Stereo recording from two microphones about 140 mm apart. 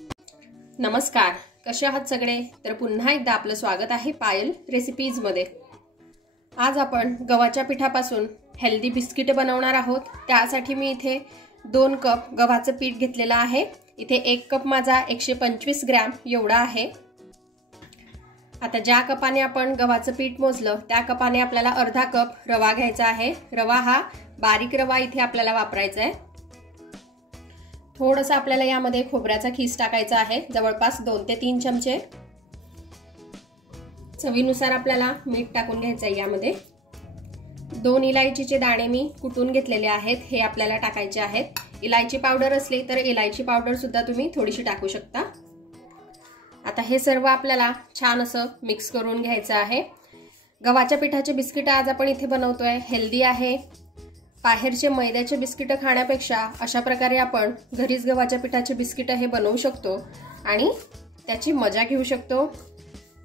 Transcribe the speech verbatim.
नमस्कार, कसे आहात सगळे? तर पुन्हा एकदा आपलं स्वागत आहे पायल रेसिपीज मध्ये। आज आपण गव्हाच्या पिठापासून हेल्दी बिस्किट बनवणार आहोत। त्यासाठी मी इथे दोन कप गव्हाचं पीठ घेतलेलं आहे। इथे एक कप माझा एकशे पंचवीस ग्रॅम एवढा आहे। आता ज्या कपाने आपण गव्हाचं पीठ मोजलं त्या कपाने आपल्याला अर्धा कप रवा घ्यायचा आहे। रवा हा बारीक रवा इथे आपल्याला वापरायचा आहे। थोडंसं आपल्याला यामध्ये खोबऱ्याचा खीस टाकायचा आहे, जवळपास दोन ते तीन चमचे। चवीनुसार आपल्याला मीठ टाकून घ्यायचं आहे। यामध्ये दोन इलायचीचे दाणे मी कुटून घेतलेले आहेत, हे आपल्याला टाकायचे आहेत। इलायची पावडर असली तर इलायची पावडर सुद्धा तुम्ही थोडीशी टाकू शकता। आता हे सर्व आपल्याला छान असं मिक्स करून घ्यायचं आहे। गव्हाच्या पिठाचे बिस्किट आज आपण इथे बनवतोय, हेल्दी आहे। बाहेरचे मैद्याचे बिस्किट खाण्यापेक्षा अशा प्रकारे आपण घरीच गव्हाच्या पिठाचे बिस्किट हे बनवू शकतो आणि त्याची मजा घेऊ शकतो।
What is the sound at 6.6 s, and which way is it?
A woman's voice, 40° right (ahead or behind).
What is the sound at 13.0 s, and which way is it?
A woman's voice, 40° right (ahead or behind).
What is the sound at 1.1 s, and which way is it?
A woman's voice, 35° right (ahead or behind).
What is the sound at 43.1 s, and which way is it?
A woman's voice, 45° right (ahead or behind).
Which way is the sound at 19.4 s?
35° right (ahead or behind).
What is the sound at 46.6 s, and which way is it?
A woman's voice, 25° right (ahead or behind).